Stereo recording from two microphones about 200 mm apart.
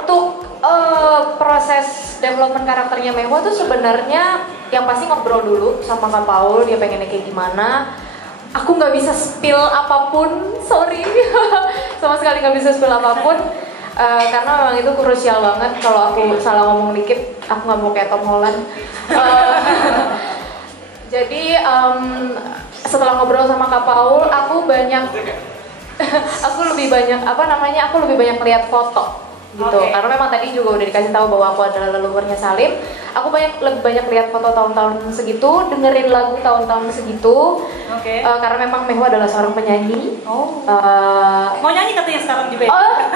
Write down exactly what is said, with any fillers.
Untuk uh, proses development karakternya Mehwa tuh sebenarnya yang pasti ngobrol dulu sama Kak Paul, dia pengennya kayak gimana. Aku nggak bisa spill apapun, sorry, sama sekali nggak bisa spill apapun, uh, karena memang itu krusial banget. Kalau aku salah ngomong dikit, aku nggak mau kayak Tom Holland. Uh, jadi um, setelah ngobrol sama Kak Paul, aku banyak, aku lebih banyak apa namanya, aku lebih banyak lihat foto. Gitu, okay. Karena memang tadi juga udah dikasih tahu bahwa aku adalah leluhurnya Salim. Aku banyak lebih banyak lihat foto tahun-tahun segitu, dengerin lagu tahun-tahun segitu. Oke. Okay. Uh, karena memang Mehwa adalah seorang penyanyi. Oh. Uh, Mau nyanyi katanya sekarang juga. Ya? Oh.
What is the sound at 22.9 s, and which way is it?
A woman's voice, 20° left (ahead or behind).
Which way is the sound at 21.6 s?
15° left (ahead or behind).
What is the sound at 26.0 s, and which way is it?
A woman's voice, 15° left (ahead or behind).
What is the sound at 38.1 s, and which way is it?
A woman's voice, 10° left (ahead or behind).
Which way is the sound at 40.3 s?
25° left (ahead or behind).